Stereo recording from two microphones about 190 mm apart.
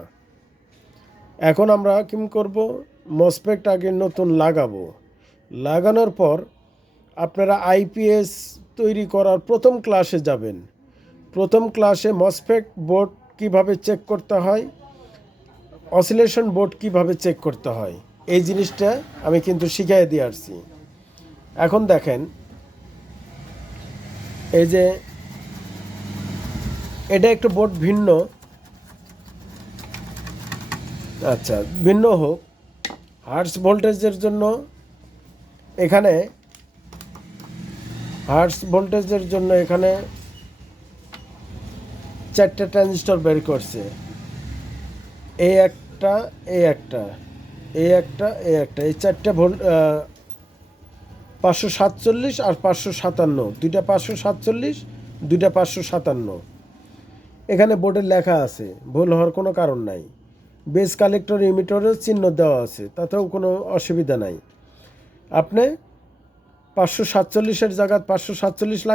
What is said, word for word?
এখন আমরা কি করব, মসফেট আগে নতুন লাগাবো। লাগানোর পর আপনারা আইপিএস তৈরি করার প্রথম ক্লাসে যাবেন। প্রথম ক্লাসে মসফেট বোর্ড কিভাবে চেক করতে হয়, অসিলেশন বোর্ড কিভাবে চেক করতে হয়, এই জিনিসটা আমি কিন্তু শিখিয়ে দিয়ে আসছি। এখন দেখেন, এই যে এটা একটু বোর্ড ভিন্ন, আচ্ছা ভিন্ন হোক। হার্টস ভোল্টেজের জন্য এখানে হার্টস ভোল্টেজের জন্য এখানে চারটা ট্রানজিস্টর বের করছে, এই একটা এই একটা এই একটা এই একটা এই চারটা ভোল্ট, পাঁচশো সাতচল্লিশ আর পাঁচশো সাতান্ন, দুইটা পাঁচশো সাতচল্লিশ দুইটা পাঁচশো সাতান্ন। এখানে বোর্ডে লেখা আছে, ভুল হওয়ার কোনো কারণ নাই। বেস কালেক্টর ইমিটরের চিহ্ন দেওয়া আছে, তাতেও কোনো অসুবিধা নাই। আপনি পাঁচশো সাতচল্লিশের জায়গায় পাঁচশো সাতচল্লিশ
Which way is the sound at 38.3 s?
5° left (ahead or behind).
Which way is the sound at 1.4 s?
Centre (ahead or behind).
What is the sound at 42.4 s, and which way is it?
Speech, 5° left (ahead or behind).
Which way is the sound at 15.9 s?
Centre (ahead or behind).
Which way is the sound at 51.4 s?
5° left (ahead or behind).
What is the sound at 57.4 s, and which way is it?
Speech, 15° left (ahead or behind).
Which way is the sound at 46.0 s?
5° left (ahead or behind).